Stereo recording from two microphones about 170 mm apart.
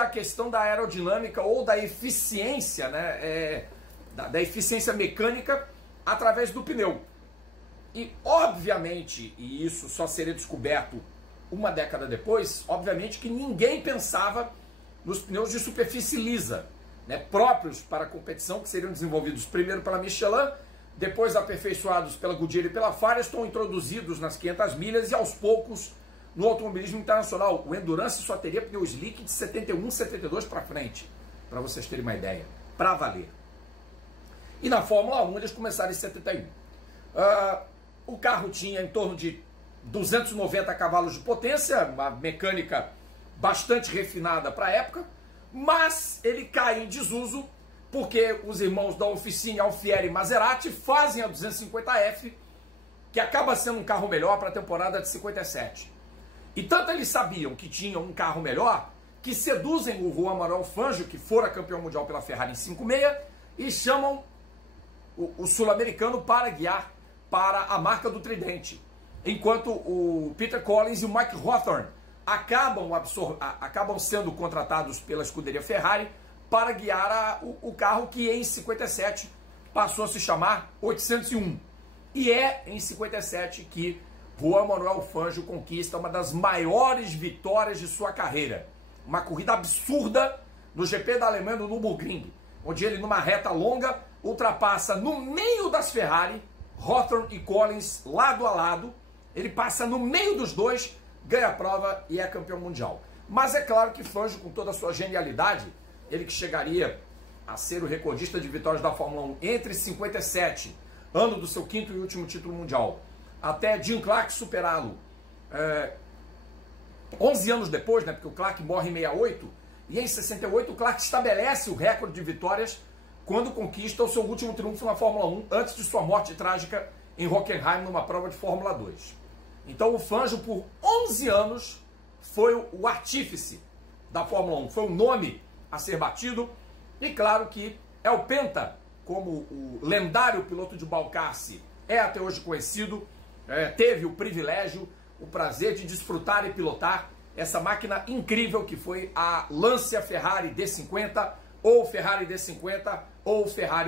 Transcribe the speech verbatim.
A questão da aerodinâmica ou da eficiência, né, é, da, da eficiência mecânica através do pneu. E obviamente, e isso só seria descoberto uma década depois, obviamente que ninguém pensava nos pneus de superfície lisa, né, próprios para a competição, que seriam desenvolvidos primeiro pela Michelin, depois aperfeiçoados pela Goodyear e pela Firestone, introduzidos nas quinhentas milhas e aos poucos no automobilismo internacional. O Endurance só teria pneu slick de setenta e um, setenta e dois para frente, para vocês terem uma ideia, para valer. E na Fórmula um eles começaram em setenta e um. Uh, o carro tinha em torno de duzentos e noventa cavalos de potência, uma mecânica bastante refinada para a época, mas ele cai em desuso porque os irmãos da Officine, Alfieri e Maserati fazem a duzentos e cinquenta F, que acaba sendo um carro melhor para a temporada de cinquenta e sete. E tanto eles sabiam que tinham um carro melhor, que seduzem o Juan Manuel Fangio, que fora campeão mundial pela Ferrari em cinquenta e seis, e chamam o, o sul-americano para guiar para a marca do tridente. Enquanto o Peter Collins e o Mike Hawthorne acabam, absor acabam sendo contratados pela escuderia Ferrari para guiar a, o, o carro que em cinquenta e sete passou a se chamar oitocentos e um. E é em cinquenta e sete que Juan Manuel Fangio conquista uma das maiores vitórias de sua carreira. Uma corrida absurda no G P da Alemanha no Nürburgring, onde ele numa reta longa ultrapassa no meio das Ferrari, Hawthorne e Collins lado a lado. Ele passa no meio dos dois, ganha a prova e é campeão mundial. Mas é claro que Fangio, com toda a sua genialidade, ele que chegaria a ser o recordista de vitórias da Fórmula um entre cinquenta e sete, ano do seu quinto e último título mundial, até Jim Clark superá-lo é, onze anos depois, né, porque o Clark morre em sessenta e oito, e em sessenta e oito o Clark estabelece o recorde de vitórias quando conquista o seu último triunfo na Fórmula um, antes de sua morte trágica em Hockenheim, numa prova de Fórmula dois. Então o Fangio, por onze anos, foi o artífice da Fórmula um, foi o nome a ser batido, e claro que é o Penta, como o lendário piloto de Balcarce é até hoje conhecido, é, teve o privilégio, o prazer de desfrutar e pilotar essa máquina incrível que foi a Lancia Ferrari D cinquenta, ou Ferrari D cinquenta, ou Ferrari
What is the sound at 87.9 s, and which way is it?
Speech, 15° left (ahead or behind).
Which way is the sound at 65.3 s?
20° left (ahead or behind).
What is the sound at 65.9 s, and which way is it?
A man's voice, 20° left (ahead or behind).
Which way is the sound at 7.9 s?
20° left (ahead or behind).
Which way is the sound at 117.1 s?
20° left (ahead or behind).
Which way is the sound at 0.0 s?
10° left (ahead or behind).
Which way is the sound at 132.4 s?
20° left (ahead or behind).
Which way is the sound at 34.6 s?
20° left (ahead or behind).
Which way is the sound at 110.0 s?
20° left (ahead or behind).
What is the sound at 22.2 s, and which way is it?
Speech, 15° left (ahead or behind).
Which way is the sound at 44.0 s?
20° left (ahead or behind).